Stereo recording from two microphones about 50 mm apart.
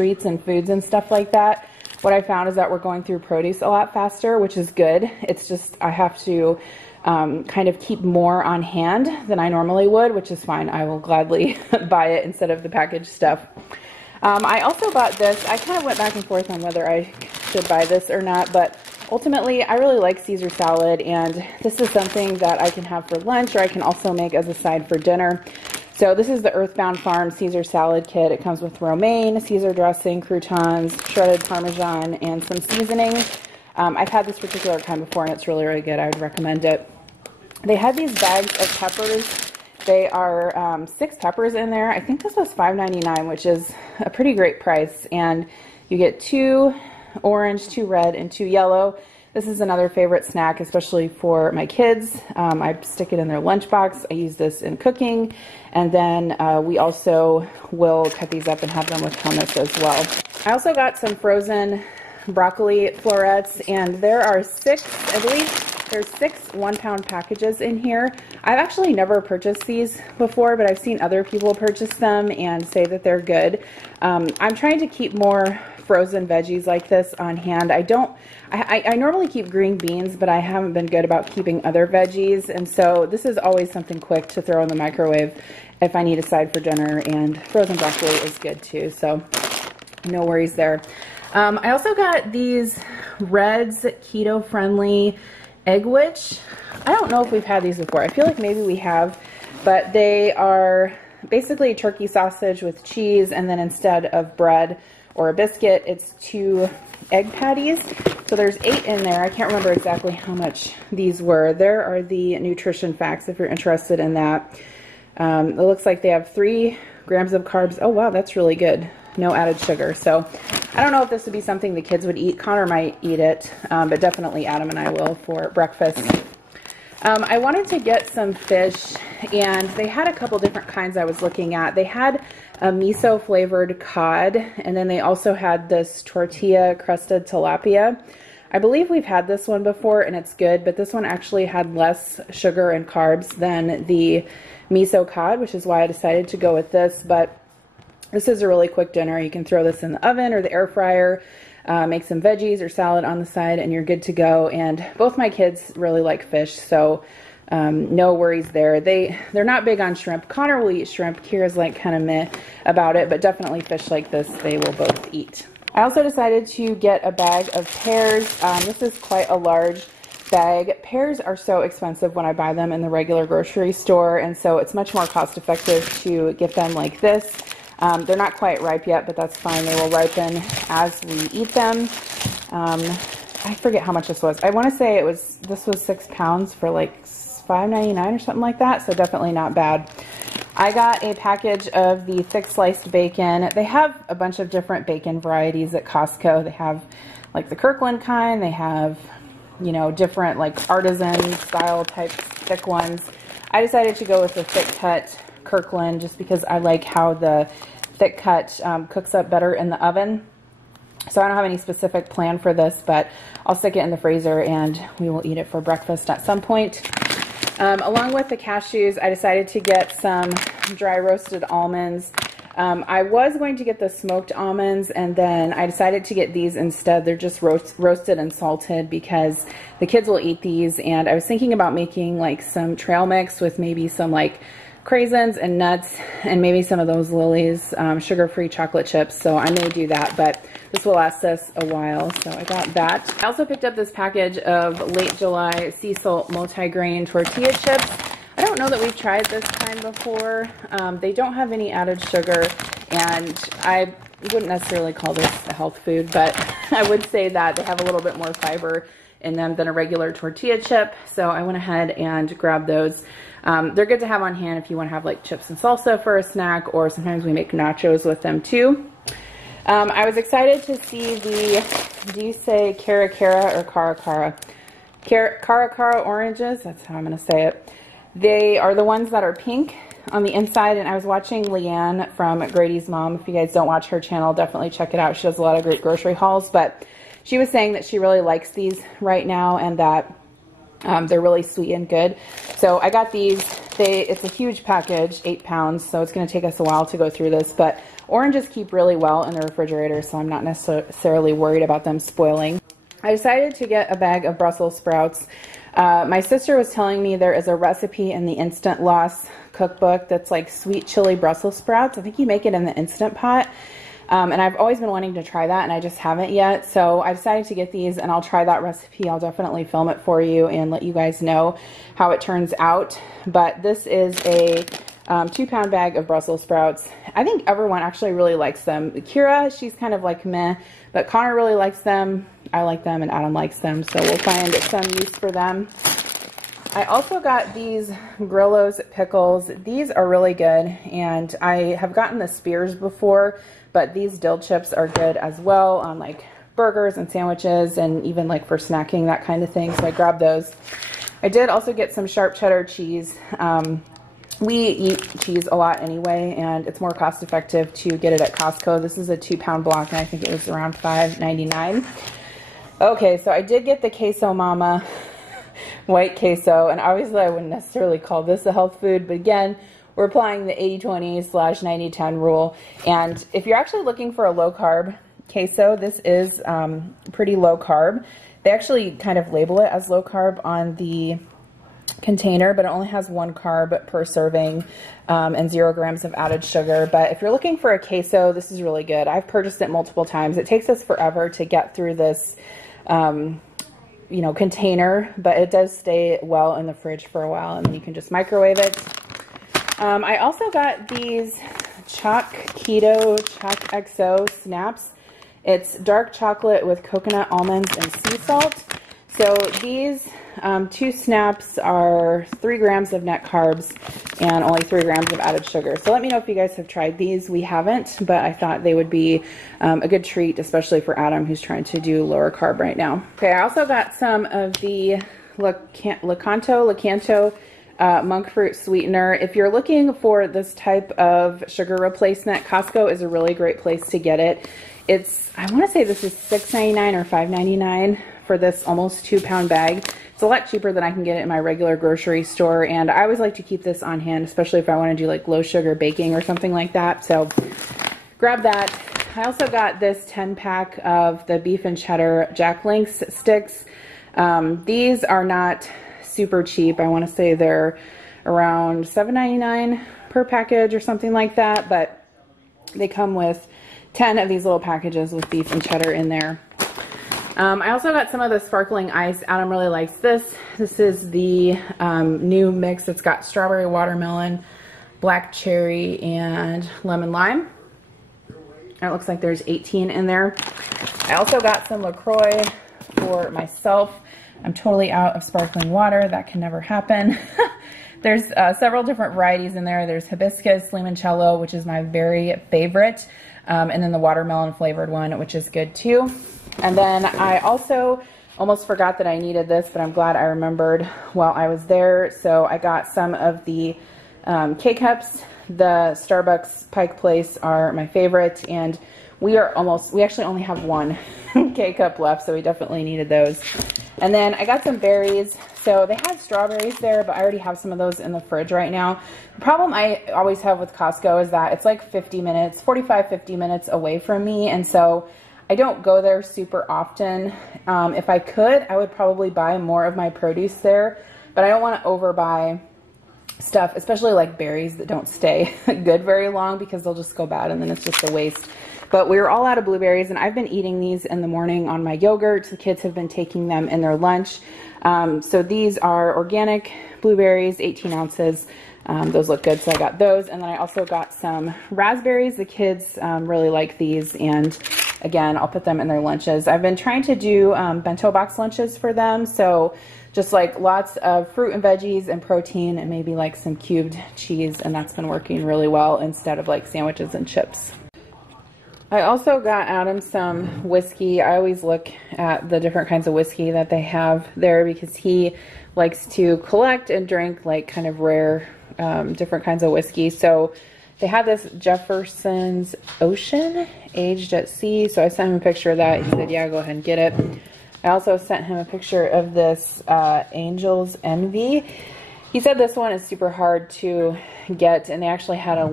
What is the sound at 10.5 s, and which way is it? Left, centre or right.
Speech, centre.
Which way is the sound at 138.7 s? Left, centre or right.
Left.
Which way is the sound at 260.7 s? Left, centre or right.
Left.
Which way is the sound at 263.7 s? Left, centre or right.
Right.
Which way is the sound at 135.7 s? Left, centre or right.
Left.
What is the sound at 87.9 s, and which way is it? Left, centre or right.
Speech, left.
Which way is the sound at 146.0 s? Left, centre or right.
Left.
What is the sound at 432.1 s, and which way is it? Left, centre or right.
Speech, left.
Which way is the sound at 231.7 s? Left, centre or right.
Left.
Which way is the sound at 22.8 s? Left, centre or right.
Left.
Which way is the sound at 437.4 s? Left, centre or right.
Left.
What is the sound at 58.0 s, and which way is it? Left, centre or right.
Speech, left.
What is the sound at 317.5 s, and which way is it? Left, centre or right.
A woman's voice, right.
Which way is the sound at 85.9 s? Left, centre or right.
Left.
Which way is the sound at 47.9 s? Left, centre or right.
Left.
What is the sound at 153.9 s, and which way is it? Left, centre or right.
Speech, left.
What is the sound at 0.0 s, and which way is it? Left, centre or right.
A woman's voice, left.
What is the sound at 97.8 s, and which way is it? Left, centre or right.
Speech, left.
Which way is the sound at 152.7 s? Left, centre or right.
Centre.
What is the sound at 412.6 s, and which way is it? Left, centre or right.
Speech, left.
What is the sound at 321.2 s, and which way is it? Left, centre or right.
Speech, centre.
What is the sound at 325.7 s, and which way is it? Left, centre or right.
A woman's voice, left.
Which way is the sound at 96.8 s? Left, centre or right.
Right.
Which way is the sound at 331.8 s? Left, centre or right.
Right.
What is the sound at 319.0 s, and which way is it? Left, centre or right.
A woman's voice, left.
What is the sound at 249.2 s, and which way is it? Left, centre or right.
Speech, left.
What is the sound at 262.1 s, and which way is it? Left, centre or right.
A woman's voice, left.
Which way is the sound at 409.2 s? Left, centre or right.
Left.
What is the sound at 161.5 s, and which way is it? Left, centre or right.
Speech, left.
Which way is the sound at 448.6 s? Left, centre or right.
Left.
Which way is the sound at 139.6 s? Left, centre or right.
Centre.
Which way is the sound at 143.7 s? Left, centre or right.
Left.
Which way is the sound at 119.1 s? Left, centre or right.
Left.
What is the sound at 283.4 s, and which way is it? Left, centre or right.
A woman's voice, left.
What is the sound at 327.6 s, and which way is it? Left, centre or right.
Speech, centre.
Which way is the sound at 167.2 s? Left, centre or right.
Left.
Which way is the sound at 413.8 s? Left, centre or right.
Left.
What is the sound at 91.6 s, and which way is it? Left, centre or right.
Speech, left.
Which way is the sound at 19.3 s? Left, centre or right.
Left.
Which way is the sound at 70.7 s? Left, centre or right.
Left.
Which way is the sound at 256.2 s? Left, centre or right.
Left.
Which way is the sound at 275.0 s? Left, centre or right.
Left.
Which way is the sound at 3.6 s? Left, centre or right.
Left.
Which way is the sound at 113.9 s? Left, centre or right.
Left.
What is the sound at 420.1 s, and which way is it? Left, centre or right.
Speech, right.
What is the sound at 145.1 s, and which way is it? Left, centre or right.
Speech, centre.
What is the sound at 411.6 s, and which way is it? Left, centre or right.
Speech, centre.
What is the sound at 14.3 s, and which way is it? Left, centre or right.
Speech, centre.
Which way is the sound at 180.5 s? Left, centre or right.
Left.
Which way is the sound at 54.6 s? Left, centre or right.
Centre.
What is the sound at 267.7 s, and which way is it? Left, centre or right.
A woman's voice, left.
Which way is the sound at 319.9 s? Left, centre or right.
Right.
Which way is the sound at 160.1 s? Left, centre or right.
Left.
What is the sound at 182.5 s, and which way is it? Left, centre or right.
A woman's voice, centre.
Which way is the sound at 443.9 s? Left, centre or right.
Left.